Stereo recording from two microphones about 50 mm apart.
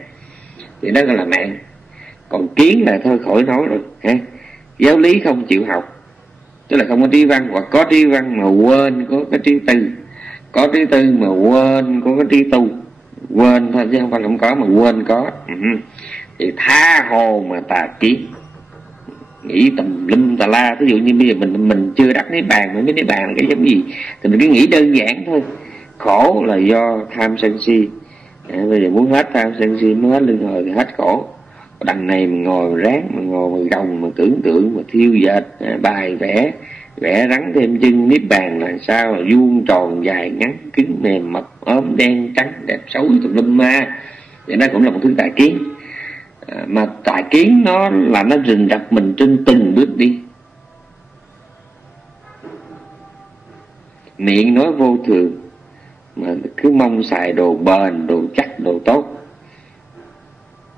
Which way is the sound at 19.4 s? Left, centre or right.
Centre.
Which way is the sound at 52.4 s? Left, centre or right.
Centre.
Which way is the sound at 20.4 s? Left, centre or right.
Centre.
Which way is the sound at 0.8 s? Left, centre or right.
Centre.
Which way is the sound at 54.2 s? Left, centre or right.
Centre.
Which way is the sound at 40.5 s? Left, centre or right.
Centre.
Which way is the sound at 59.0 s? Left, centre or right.
Centre.